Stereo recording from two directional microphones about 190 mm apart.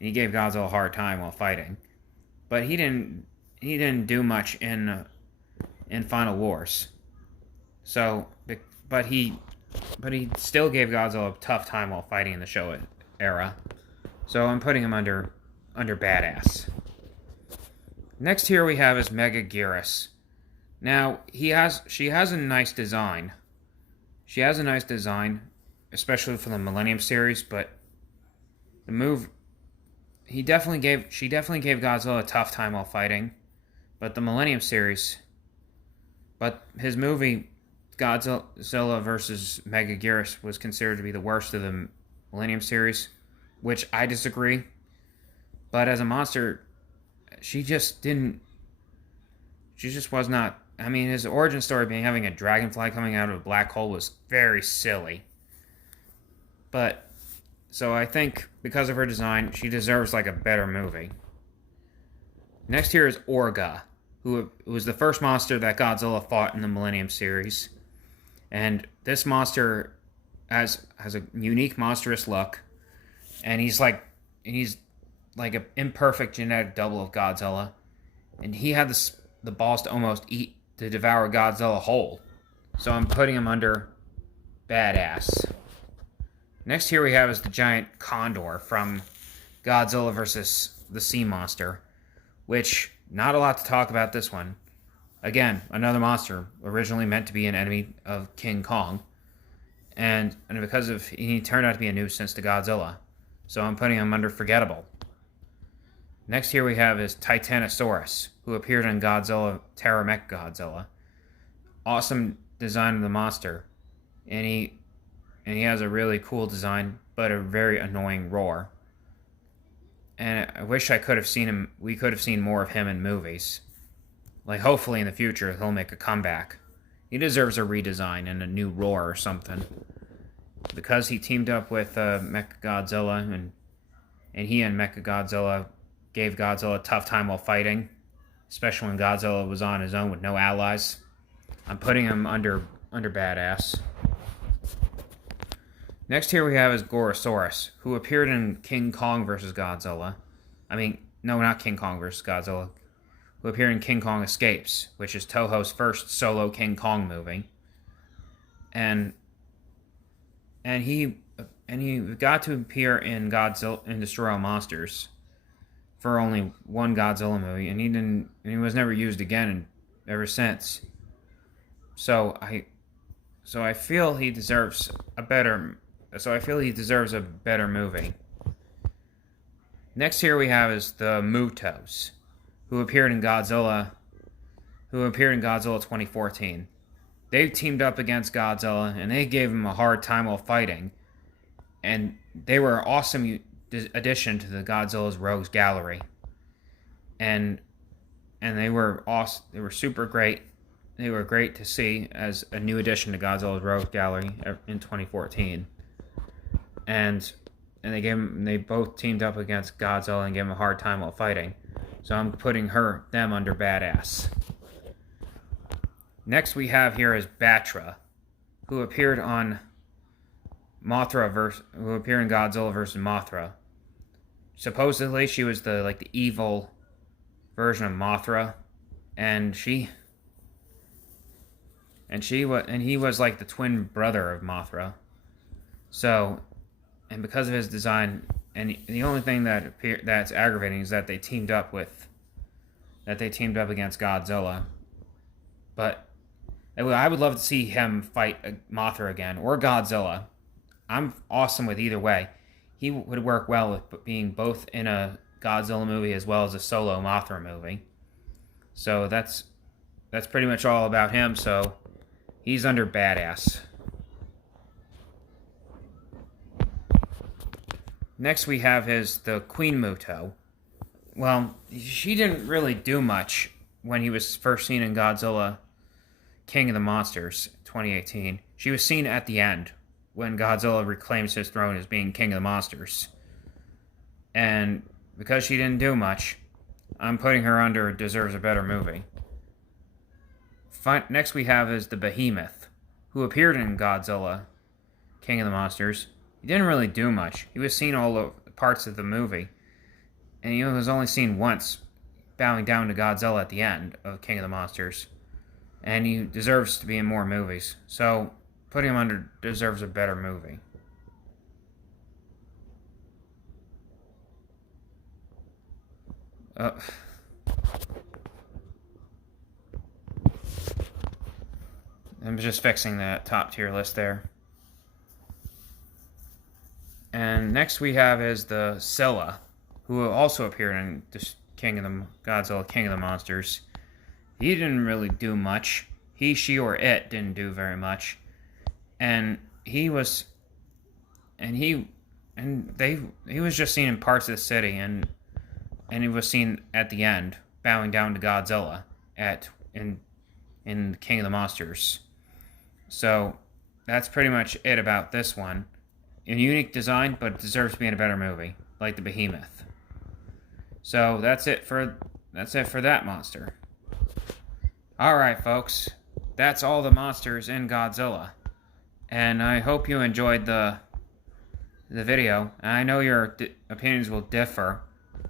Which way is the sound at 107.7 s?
10° left (ahead or behind).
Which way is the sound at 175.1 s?
5° right (ahead or behind).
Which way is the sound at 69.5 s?
10° left (ahead or behind).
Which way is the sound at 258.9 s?
5° right (ahead or behind).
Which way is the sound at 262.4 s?
20° right (ahead or behind).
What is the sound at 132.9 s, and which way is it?
Speech, 25° left (ahead or behind).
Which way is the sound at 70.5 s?
5° right (ahead or behind).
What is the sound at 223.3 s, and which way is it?
Speech, 10° left (ahead or behind).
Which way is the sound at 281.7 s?
Centre (ahead or behind).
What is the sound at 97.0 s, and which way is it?
Speech, centre (ahead or behind).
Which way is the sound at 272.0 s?
Centre (ahead or behind).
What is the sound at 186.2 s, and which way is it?
Speech, 5° left (ahead or behind).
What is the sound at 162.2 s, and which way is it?
Speech, 5° right (ahead or behind).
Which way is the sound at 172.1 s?
Centre (ahead or behind).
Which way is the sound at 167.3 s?
10° left (ahead or behind).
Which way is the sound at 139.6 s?
5° right (ahead or behind).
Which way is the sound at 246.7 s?
5° right (ahead or behind).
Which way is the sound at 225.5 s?
20° left (ahead or behind).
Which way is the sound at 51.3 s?
10° left (ahead or behind).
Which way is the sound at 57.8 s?
Centre (ahead or behind).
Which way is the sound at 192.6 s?
10° left (ahead or behind).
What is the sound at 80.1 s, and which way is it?
Speech, 25° left (ahead or behind).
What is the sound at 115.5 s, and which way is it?
Speech, centre (ahead or behind).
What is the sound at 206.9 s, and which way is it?
Speech, 5° right (ahead or behind).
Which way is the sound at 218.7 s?
Centre (ahead or behind).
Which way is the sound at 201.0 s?
5° right (ahead or behind).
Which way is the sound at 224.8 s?
5° right (ahead or behind).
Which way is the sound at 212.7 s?
Centre (ahead or behind).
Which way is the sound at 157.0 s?
5° left (ahead or behind).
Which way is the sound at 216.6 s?
Centre (ahead or behind).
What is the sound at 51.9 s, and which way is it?
Speech, centre (ahead or behind).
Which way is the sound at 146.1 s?
Centre (ahead or behind).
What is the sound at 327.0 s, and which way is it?
Speech, 5° left (ahead or behind).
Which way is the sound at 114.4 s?
30° left (ahead or behind).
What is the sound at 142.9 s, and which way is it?
Speech, 5° right (ahead or behind).